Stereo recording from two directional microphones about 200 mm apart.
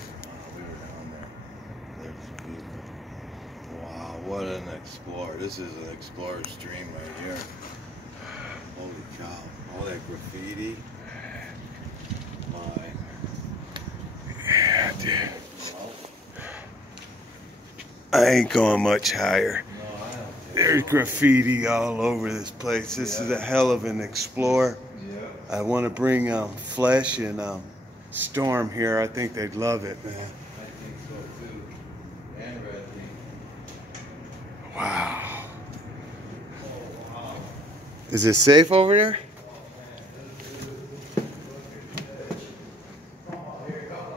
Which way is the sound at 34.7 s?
5° right (ahead or behind).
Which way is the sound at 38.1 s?
15° right (ahead or behind).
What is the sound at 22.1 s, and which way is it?
Speech, 5° right (ahead or behind).